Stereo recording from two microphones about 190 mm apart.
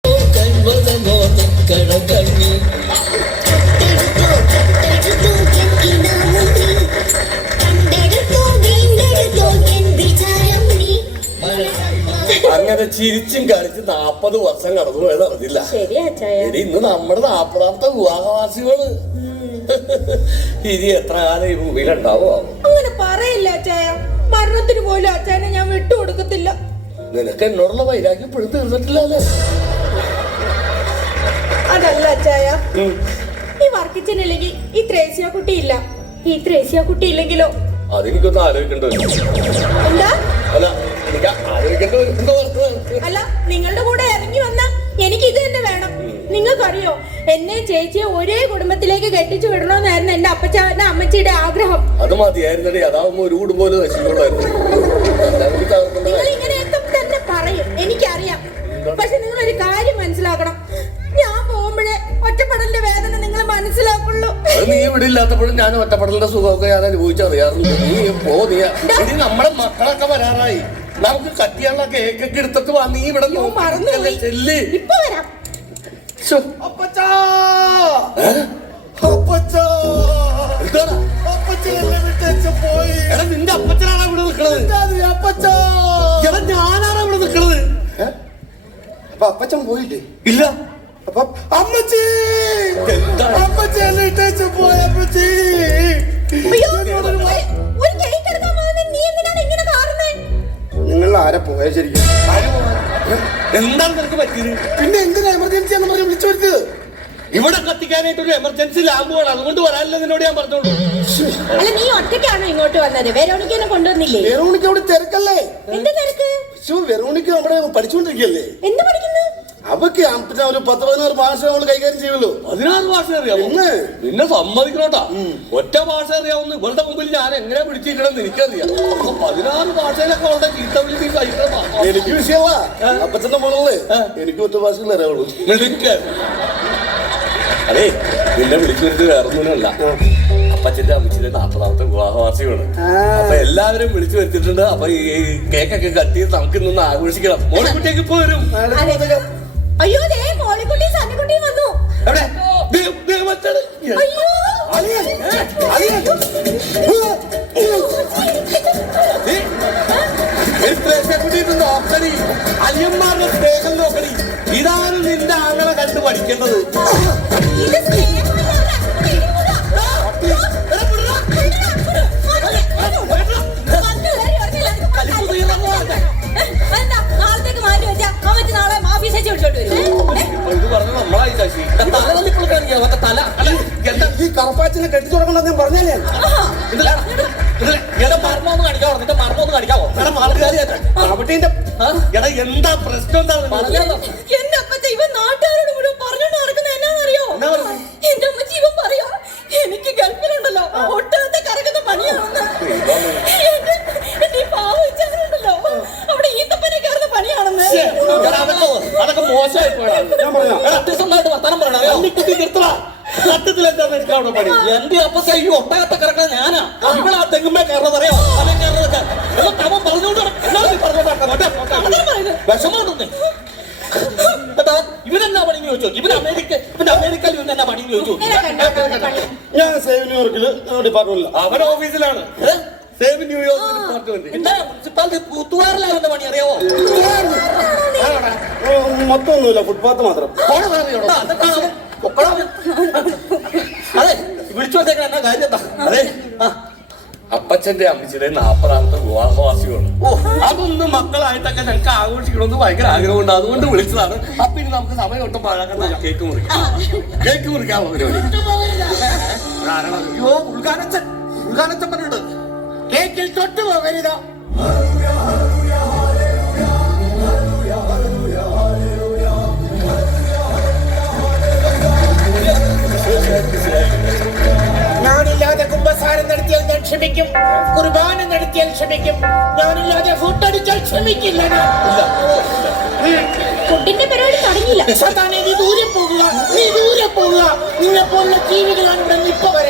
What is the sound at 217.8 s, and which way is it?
Music, 35° right (ahead or behind).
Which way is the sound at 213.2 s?
35° right (ahead or behind).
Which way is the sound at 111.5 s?
35° right (ahead or behind).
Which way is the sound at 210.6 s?
35° right (ahead or behind).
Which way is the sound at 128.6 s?
40° right (ahead or behind).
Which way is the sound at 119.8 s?
35° right (ahead or behind).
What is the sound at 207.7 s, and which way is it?
Chatter, 35° right (ahead or behind).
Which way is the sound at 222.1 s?
35° right (ahead or behind).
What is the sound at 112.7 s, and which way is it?
A man's voice, 35° right (ahead or behind).